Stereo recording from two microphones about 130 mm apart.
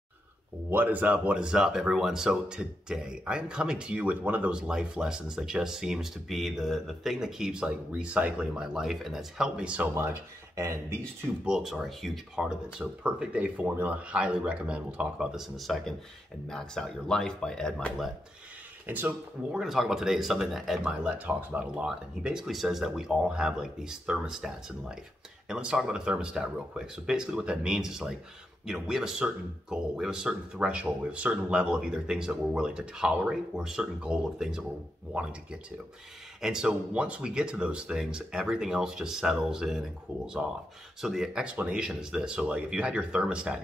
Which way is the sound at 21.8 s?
5° right (ahead or behind).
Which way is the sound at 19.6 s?
5° right (ahead or behind).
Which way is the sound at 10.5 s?
25° right (ahead or behind).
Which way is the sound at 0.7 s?
15° right (ahead or behind).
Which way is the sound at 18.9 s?
15° right (ahead or behind).